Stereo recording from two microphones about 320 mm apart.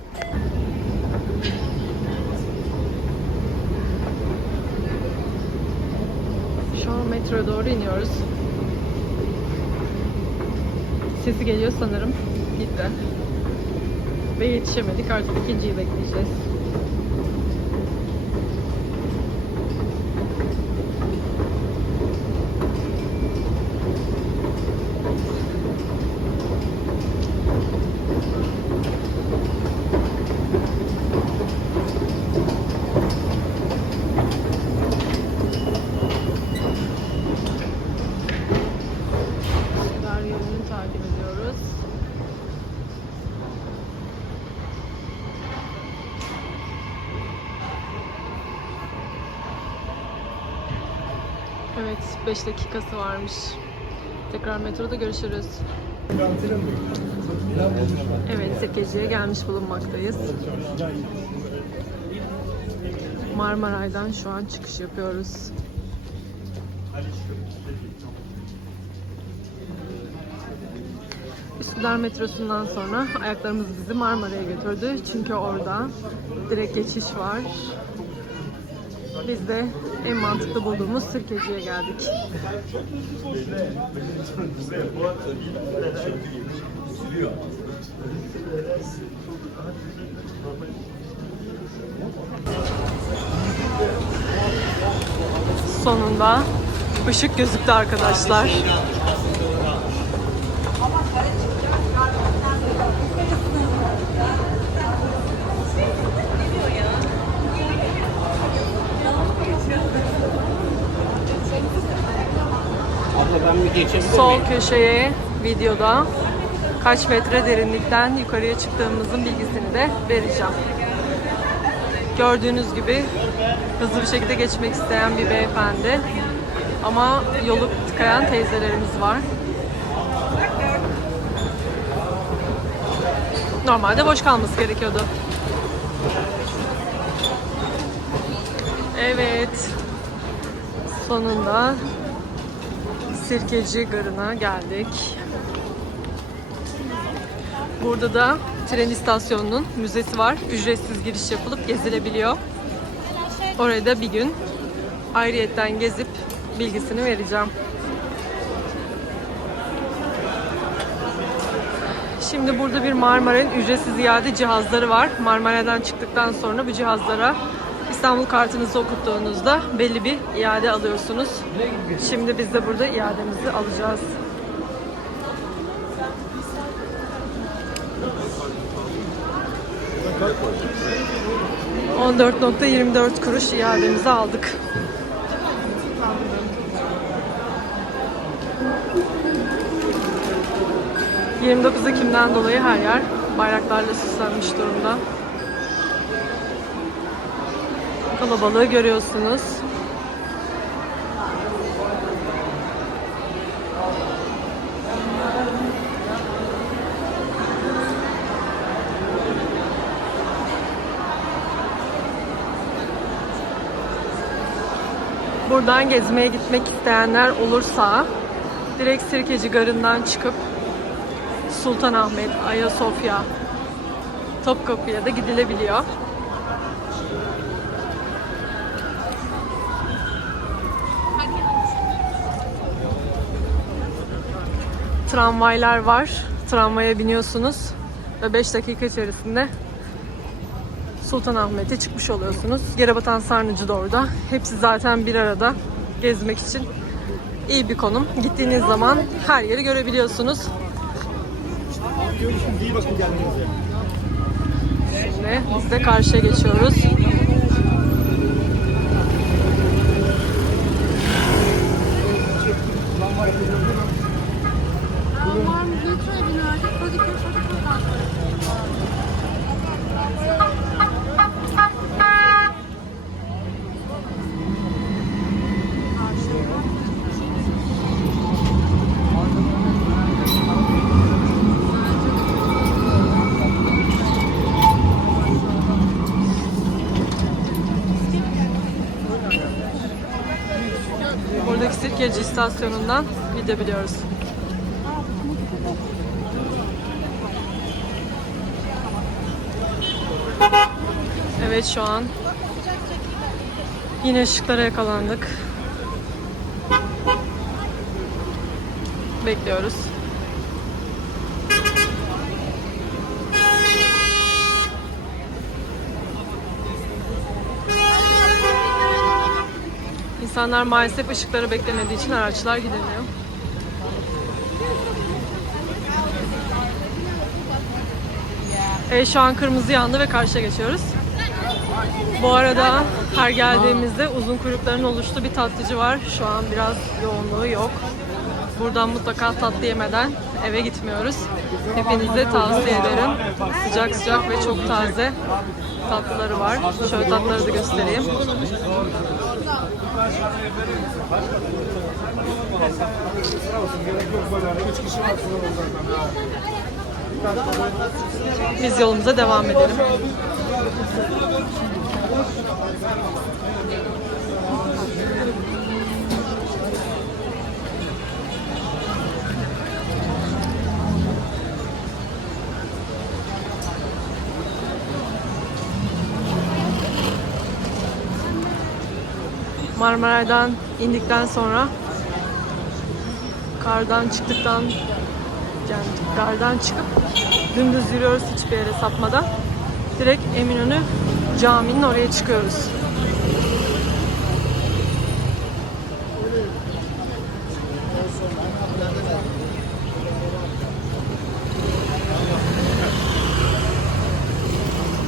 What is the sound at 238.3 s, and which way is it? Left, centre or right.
Speech, centre.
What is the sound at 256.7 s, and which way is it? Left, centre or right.
Vehicle, right.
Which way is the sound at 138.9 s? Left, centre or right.
Centre.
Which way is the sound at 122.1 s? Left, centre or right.
Centre.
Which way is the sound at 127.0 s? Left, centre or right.
Centre.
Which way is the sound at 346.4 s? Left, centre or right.
Centre.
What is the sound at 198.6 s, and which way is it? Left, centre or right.
Speech, centre.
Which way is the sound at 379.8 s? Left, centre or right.
Centre.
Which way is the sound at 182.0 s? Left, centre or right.
Centre.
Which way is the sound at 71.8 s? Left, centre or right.
Centre.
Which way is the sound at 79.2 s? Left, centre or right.
Centre.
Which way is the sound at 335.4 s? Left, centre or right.
Centre.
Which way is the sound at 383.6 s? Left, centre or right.
Centre.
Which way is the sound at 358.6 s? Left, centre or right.
Centre.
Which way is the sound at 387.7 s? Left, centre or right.
Centre.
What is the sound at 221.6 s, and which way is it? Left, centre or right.
Speech, centre.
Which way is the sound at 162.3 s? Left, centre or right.
Centre.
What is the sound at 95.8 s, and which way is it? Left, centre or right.
Speech, centre.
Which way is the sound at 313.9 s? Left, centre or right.
Left.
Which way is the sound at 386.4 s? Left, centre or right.
Centre.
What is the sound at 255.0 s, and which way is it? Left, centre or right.
Vehicle, centre.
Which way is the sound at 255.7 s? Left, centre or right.
Centre.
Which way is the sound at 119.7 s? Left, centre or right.
Centre.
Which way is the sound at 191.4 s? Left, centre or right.
Centre.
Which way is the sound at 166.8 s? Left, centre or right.
Centre.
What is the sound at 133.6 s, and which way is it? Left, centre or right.
Speech, centre.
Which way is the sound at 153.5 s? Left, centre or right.
Centre.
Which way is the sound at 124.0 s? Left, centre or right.
Centre.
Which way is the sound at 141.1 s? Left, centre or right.
Centre.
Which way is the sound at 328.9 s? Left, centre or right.
Centre.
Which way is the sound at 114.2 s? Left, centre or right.
Centre.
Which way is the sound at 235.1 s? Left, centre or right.
Centre.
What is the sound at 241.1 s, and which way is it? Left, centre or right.
Speech, centre.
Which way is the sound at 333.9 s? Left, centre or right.
Centre.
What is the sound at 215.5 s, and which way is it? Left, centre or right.
Speech, centre.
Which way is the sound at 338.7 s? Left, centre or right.
Centre.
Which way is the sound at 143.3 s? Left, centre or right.
Centre.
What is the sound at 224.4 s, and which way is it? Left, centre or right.
Speech, centre.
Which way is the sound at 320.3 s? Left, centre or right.
Centre.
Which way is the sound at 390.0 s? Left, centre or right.
Centre.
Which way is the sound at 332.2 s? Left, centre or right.
Centre.